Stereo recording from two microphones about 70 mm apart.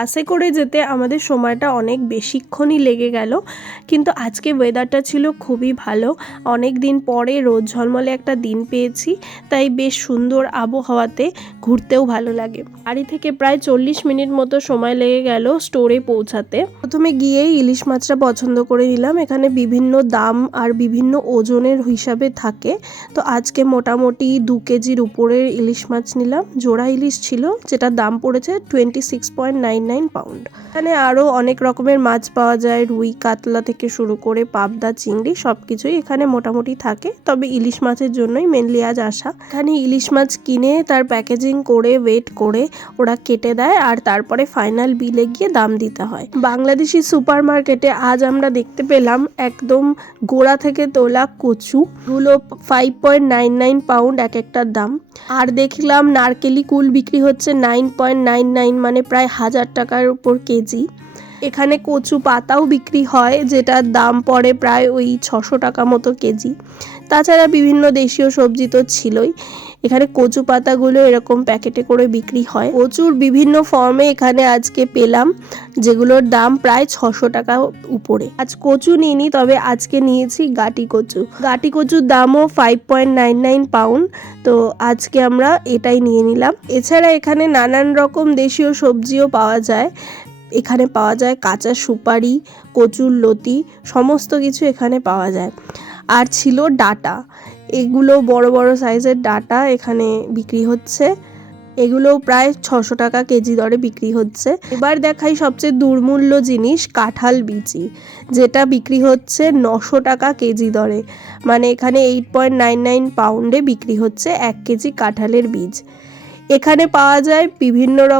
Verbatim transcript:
বাসে করে যেতে আমাদের সময়টা অনেক বেশিক্ষণই লেগে গেল, কিন্তু আজকে ওয়েদারটা ছিল খুবই ভালো। অনেক দিন পরে রোদ ঝলমলে একটা দিন পেয়েছি, তাই বেশ সুন্দর আবহাওয়াতে ঘুরতেও ভালো লাগে। বাড়ি থেকে প্রায় চল্লিশ মিনিট মতো সময় লেগে গেল স্টোরে পৌঁছাতে। প্রথমে গিয়েই ইলিশ মাছটা পছন্দ করে নিলাম। এখানে বিভিন্ন দাম আর বিভিন্ন ওজনের হিসাবে থাকে, তো আজকে মোটামুটি দু কেজির উপরের ইলিশ মাছ নিলাম। জোড়া ইলিশ ছিল, যেটা দাম পড়েছে twenty six point nine nine pound. এখানে আরও অনেক রকমের মাছ পাওয়া যায়, রুই কাতলা থেকে শুরু করে পাবদা, চিংড়ি সব কিছুই এখানে মোটামুটি থাকে, তবে ইলিশ মাছের জন্যই মেনলি আজ আসা। এখানে ইলিশ মাছ কিনে তার প্যাকেজিং করে ওয়েট করে ওরা কেটে দেয়, আর তারপরে ফাইনাল বিলে গিয়ে দাম দিতে হয়। বাংলাদেশি সুপার মার্কেটে আজ আমরা দেখতে পেলাম একদম গোড়া থেকে তোলা কচু, গুলো five point nine nine pound এক একটার দাম। আর দেখলাম নারকেলি কুল বিক্রি হচ্ছে নাইন পয়েন্ট নাইন নাইন, মানে প্রায় হাজার টাকার উপর কেজি। এখানে কচু পাতাও বিক্রি হয়, যেটার দাম পড়ে প্রায় ওই ছশো টাকা মতো কেজি। তাছাড়া বিভিন্ন দেশীয় সবজি তো ছিলই। এখানে কচু পাতাগুলো এরকম প্যাকেটে করে বিক্রি হয়। কচুর বিভিন্ন ফর্মে এখানে আজকে পেলাম, যেগুলোর দাম প্রায় ছশো টাকা উপরে। আজ কচু নিইনি, তবে আজকে নিয়েছি গাটি কচু। গাটি কচুর দামও five point nine nine pound, তো আজকে আমরা এটাই নিয়ে নিলাম। এছাড়া এখানে নানান রকম দেশীয় সবজিও পাওয়া যায়। এখানে পাওয়া যায় কাঁচা সুপারি, কচুর লতি, সমস্ত কিছু এখানে পাওয়া যায়। আর ছিল ডাটা, এগুলো বড় বড় সাইজের ডাটা এখানে বিক্রি হচ্ছে। এগুলো প্রায় ছশো টাকা কেজি দরে বিক্রি হচ্ছে। এবার দেখাই সবচেয়ে দুর্মূল্য জিনিস, কাঁঠাল বিচি, যেটা বিক্রি হচ্ছে নশো টাকা কেজি দরে। মানে এখানে এইট পয়েন্ট নাইন নাইন পাউন্ডে বিক্রি হচ্ছে এক কেজি কাঁঠালের বীজ। এখানে পাওয়া যায় বিভিন্ন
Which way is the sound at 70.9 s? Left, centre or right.
Right.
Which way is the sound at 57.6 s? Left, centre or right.
Right.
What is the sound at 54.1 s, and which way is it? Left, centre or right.
A woman's voice, right.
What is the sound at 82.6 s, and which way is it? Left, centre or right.
Speech, right.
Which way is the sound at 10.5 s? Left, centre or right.
Centre.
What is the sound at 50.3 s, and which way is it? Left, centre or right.
A woman's voice, right.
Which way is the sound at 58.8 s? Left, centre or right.
Right.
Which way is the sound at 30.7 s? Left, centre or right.
Right.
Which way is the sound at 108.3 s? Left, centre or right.
Right.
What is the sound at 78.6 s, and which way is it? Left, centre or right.
A woman's voice, right.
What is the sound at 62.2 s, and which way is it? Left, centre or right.
A woman's voice, right.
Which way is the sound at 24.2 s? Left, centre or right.
Right.